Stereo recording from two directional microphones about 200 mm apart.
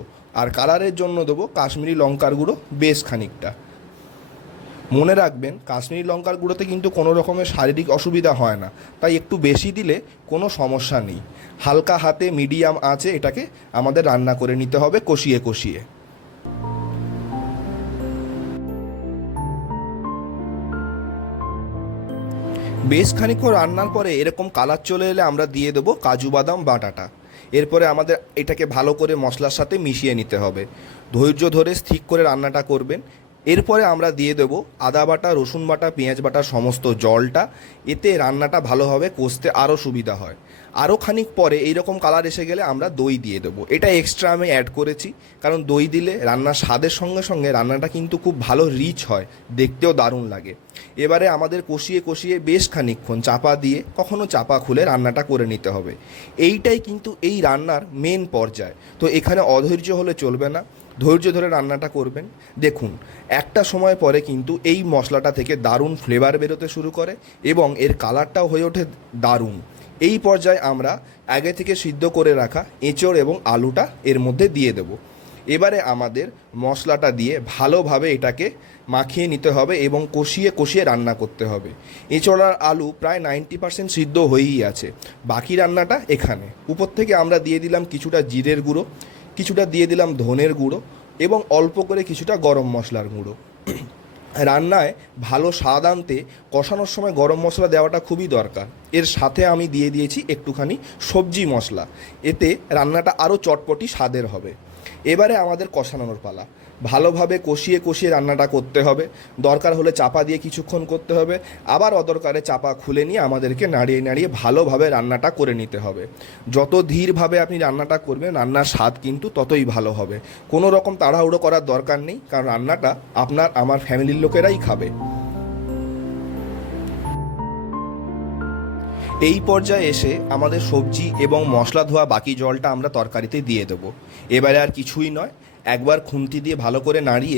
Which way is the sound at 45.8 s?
50° left (ahead or behind).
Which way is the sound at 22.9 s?
50° left (ahead or behind).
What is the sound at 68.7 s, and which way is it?
A man's voice, 45° left (ahead or behind).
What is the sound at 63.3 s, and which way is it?
Speech, 50° left (ahead or behind).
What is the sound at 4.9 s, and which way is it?
A man's voice, 35° left (ahead or behind).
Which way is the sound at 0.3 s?
45° left (ahead or behind).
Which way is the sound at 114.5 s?
40° left (ahead or behind).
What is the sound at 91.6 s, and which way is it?
A man's voice, 40° left (ahead or behind).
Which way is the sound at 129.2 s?
45° left (ahead or behind).